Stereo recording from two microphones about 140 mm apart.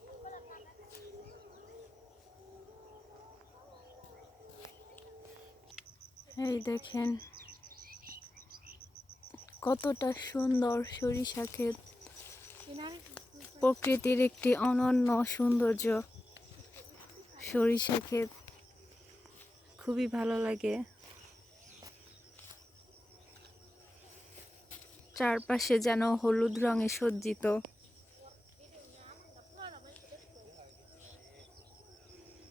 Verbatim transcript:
এই দেখেন কতটা সুন্দর সরিষা ক্ষেত, প্রকৃতির একটি অনন্য সৌন্দর্য। সরিষা ক্ষেত খুবই ভালো লাগে। চারপাশে যেন হলুদ রঙে সজ্জিত।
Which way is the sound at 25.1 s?
Centre (ahead or behind).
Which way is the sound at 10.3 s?
15° left (ahead or behind).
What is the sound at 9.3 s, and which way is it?
Cricket, 15° left (ahead or behind).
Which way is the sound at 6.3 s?
25° left (ahead or behind).